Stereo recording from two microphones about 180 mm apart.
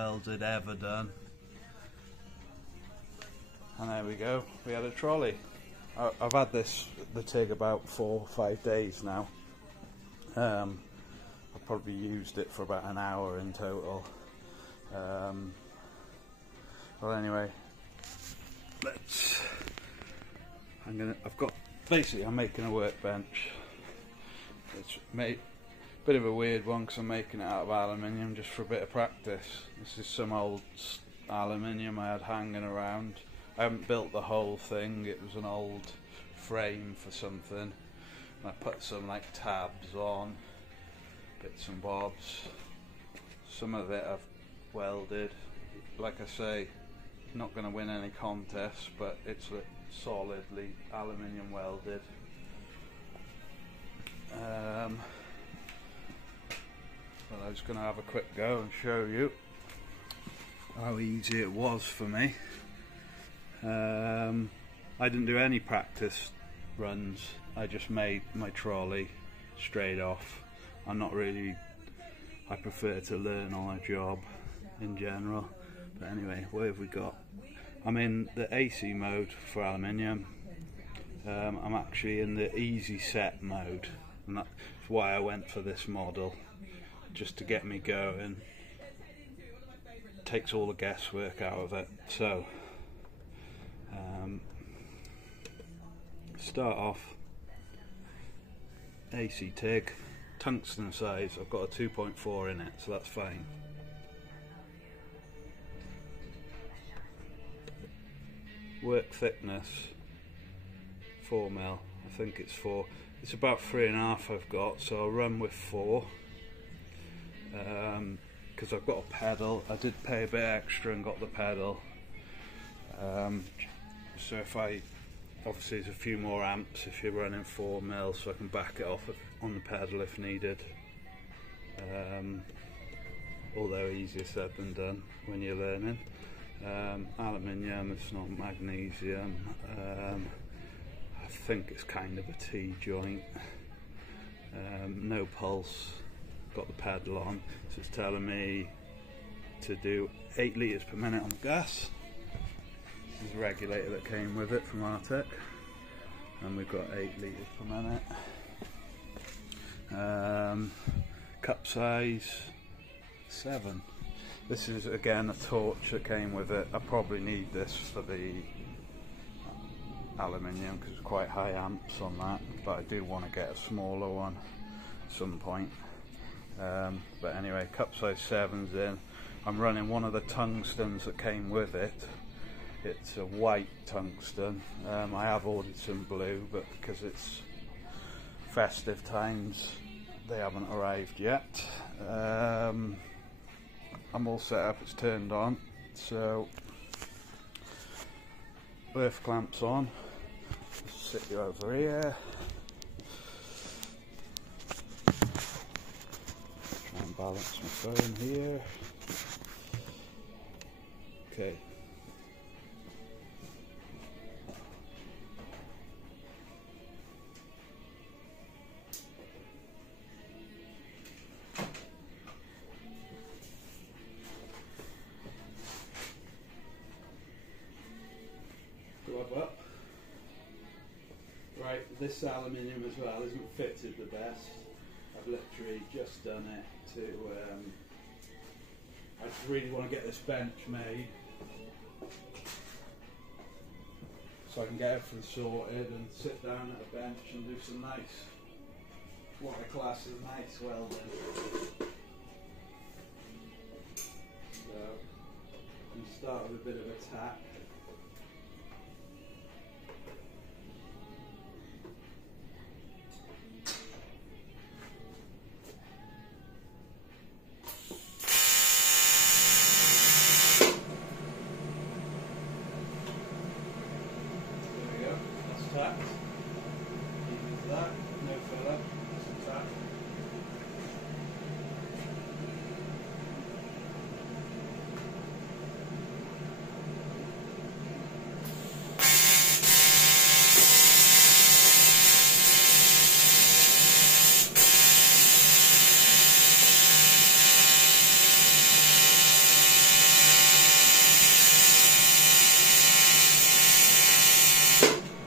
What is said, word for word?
world had ever done. And there we go, we had a trolley. I, I've had this, the Tig, about four or five days now. Um, I've probably used it for about an hour in total. Um, well anyway, let's, I'm gonna, I've got, basically I'm making a workbench. It's made a bit of a weird one because I'm making it out of aluminium just for a bit of practice. This is some old aluminium I had hanging around. I haven't built the whole thing, it was an old frame for something. And I put some like tabs on, bits and bobs. Some of it I've welded. Like I say, not going to win any contests, but it's solidly aluminium welded. Um, but I was going to have a quick go and show you how easy it was for me. Um, I didn't do any practice runs, I just made my trolley straight off. I'm not really, I prefer to learn on a job in general. But anyway, what have we got? I'm in the A C mode for aluminium. Um, I'm actually in the easy set mode, and that's why I went for this model, just to get me going. Takes all the guesswork out of it. So um, start off A C Tig, tungsten size. I've got a two point four in it, so that's fine. Work thickness four mil, I think it's four. It's about three and a half I've got, so I'll run with four. Um, because I've got a pedal. I did pay a bit extra and got the pedal. Um, so if I, obviously there's a few more amps if you're running four mil, so I can back it off on the pedal if needed. Um, although easier said than done when you're learning. Um, aluminium, it's not magnesium. Um, I think it's kind of a T-joint. Um, no pulse. Got the pedal on, so it's telling me to do eight litres per minute on the gas. There's a regulator that came with it from Artec, and we've got eight litres per minute. Um, cup size, Seven. This is again a torch that came with it. I probably need this for the aluminium because it's quite high amps on that, but I do want to get a smaller one at some point. Um, but anyway, cup size seven's in. I'm running one of the tungstens that came with it. It's a white tungsten. Um, I have ordered some blue, but because it's festive times, they haven't arrived yet. Um, I'm all set up, it's turned on. So, earth clamps on. Sit you over here. Try and balance my phone here. Okay. Glove up. Right, this aluminium as well isn't fitted the best. I've literally just done it to, um, I just really want to get this bench made so I can get everything sorted and sit down at a bench and do some nice, what I class as nice welding. So, I'm going to start with a bit of a tack. Tacked. Easy that, no filler, just a tack.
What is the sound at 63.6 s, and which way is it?
Speech, 10° left (ahead or behind).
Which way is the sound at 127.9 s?
10° left (ahead or behind).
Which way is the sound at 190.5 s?
10° left (ahead or behind).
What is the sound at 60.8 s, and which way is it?
Speech, 15° left (ahead or behind).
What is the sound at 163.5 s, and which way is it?
Speech, 30° left (ahead or behind).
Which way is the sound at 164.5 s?
20° left (ahead or behind).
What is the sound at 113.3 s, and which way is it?
Speech, 10° left (ahead or behind).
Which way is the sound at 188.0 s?
15° left (ahead or behind).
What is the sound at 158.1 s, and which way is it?
Speech, 30° left (ahead or behind).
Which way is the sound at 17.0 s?
15° left (ahead or behind).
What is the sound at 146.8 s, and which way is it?
Speech, 10° left (ahead or behind).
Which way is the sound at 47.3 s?
Centre (ahead or behind).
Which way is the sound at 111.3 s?
5° right (ahead or behind).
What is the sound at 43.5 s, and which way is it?
Speech, centre (ahead or behind).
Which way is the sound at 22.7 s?
10° left (ahead or behind).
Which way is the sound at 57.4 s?
Centre (ahead or behind).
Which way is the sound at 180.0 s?
10° left (ahead or behind).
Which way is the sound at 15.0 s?
15° left (ahead or behind).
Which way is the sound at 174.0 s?
5° left (ahead or behind).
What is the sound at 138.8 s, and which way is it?
Speech, 5° left (ahead or behind).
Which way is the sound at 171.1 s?
15° left (ahead or behind).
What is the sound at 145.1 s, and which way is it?
Speech, 15° left (ahead or behind).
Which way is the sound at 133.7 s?
10° left (ahead or behind).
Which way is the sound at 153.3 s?
10° left (ahead or behind).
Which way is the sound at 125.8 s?
5° left (ahead or behind).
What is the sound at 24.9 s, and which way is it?
Speech, centre (ahead or behind).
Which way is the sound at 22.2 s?
20° left (ahead or behind).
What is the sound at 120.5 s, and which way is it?
Speech, 15° right (ahead or behind).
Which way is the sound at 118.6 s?
15° left (ahead or behind).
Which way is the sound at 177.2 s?
10° left (ahead or behind).